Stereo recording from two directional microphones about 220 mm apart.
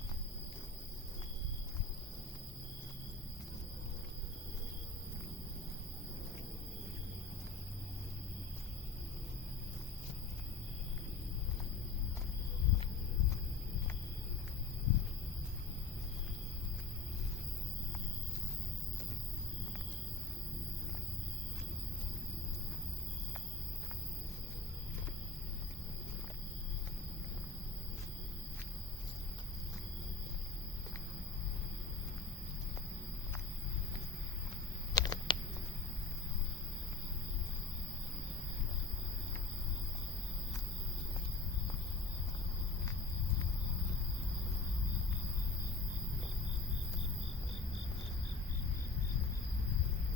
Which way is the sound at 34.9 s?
20° left (ahead or behind).